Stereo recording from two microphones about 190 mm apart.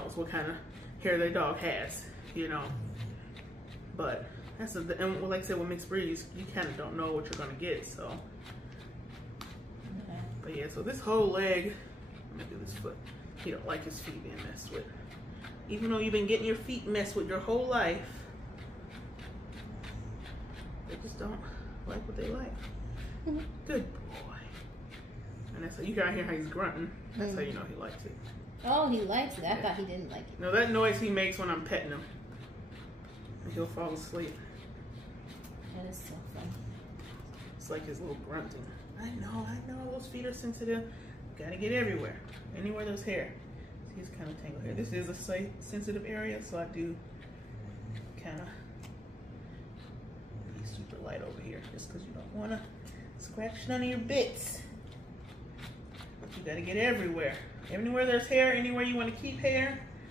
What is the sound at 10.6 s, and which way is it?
Speech, 10° right (ahead or behind).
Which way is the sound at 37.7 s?
15° right (ahead or behind).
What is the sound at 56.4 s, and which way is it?
A man's voice, 5° right (ahead or behind).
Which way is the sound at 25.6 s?
5° right (ahead or behind).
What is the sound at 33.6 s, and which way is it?
A man's voice, 15° right (ahead or behind).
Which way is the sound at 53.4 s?
5° right (ahead or behind).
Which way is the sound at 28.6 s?
40° right (ahead or behind).